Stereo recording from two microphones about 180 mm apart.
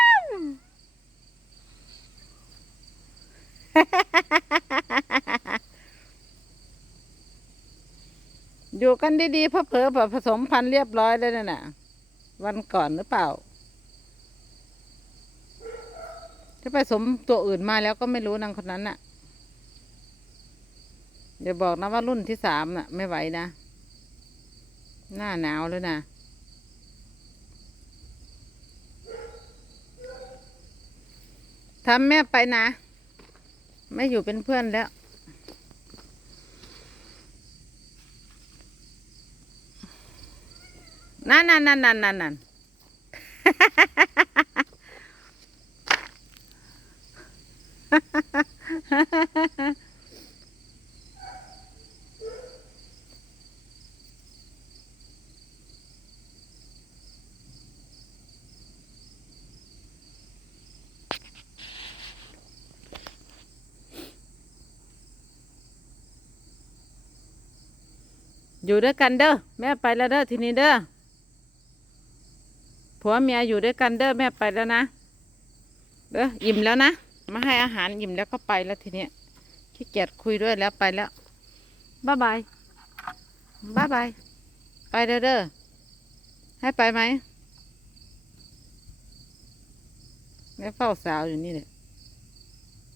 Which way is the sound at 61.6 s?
30° left (ahead or behind).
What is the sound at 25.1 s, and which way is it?
Speech, 5° left (ahead or behind).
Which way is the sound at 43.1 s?
5° left (ahead or behind).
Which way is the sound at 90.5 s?
5° left (ahead or behind).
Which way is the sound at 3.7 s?
5° left (ahead or behind).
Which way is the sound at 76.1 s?
Centre (ahead or behind).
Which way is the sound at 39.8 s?
Centre (ahead or behind).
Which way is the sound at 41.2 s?
10° left (ahead or behind).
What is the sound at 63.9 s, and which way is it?
Cricket, 5° left (ahead or behind).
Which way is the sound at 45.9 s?
Centre (ahead or behind).